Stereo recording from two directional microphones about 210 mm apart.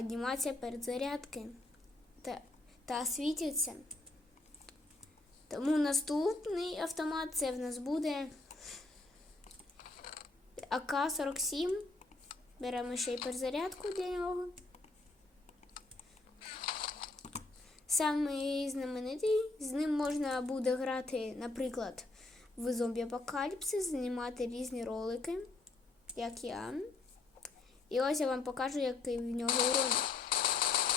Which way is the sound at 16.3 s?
45° left (ahead or behind).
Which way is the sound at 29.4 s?
45° left (ahead or behind).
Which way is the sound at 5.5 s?
Centre (ahead or behind).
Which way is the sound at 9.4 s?
45° left (ahead or behind).